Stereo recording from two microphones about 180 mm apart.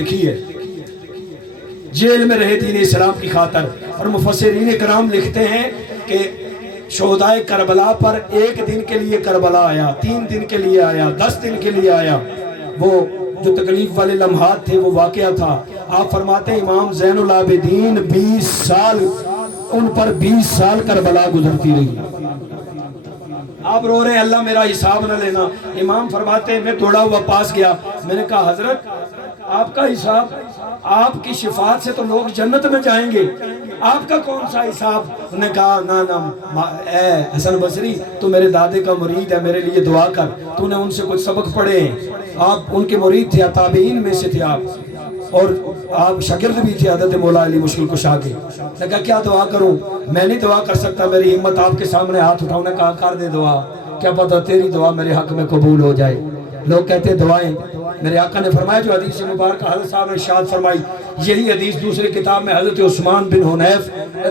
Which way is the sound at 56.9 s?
55° left (ahead or behind).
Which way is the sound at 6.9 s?
55° left (ahead or behind).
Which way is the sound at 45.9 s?
60° left (ahead or behind).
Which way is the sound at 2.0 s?
55° left (ahead or behind).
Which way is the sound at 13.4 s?
55° left (ahead or behind).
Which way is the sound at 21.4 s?
55° left (ahead or behind).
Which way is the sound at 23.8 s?
55° left (ahead or behind).